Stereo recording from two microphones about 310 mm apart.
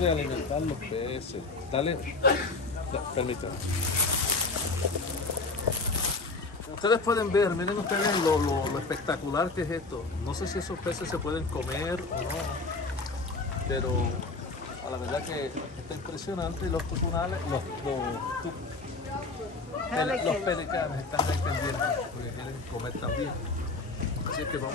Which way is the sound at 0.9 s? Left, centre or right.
Centre.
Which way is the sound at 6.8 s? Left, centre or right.
Centre.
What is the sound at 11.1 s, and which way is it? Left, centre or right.
Speech, centre.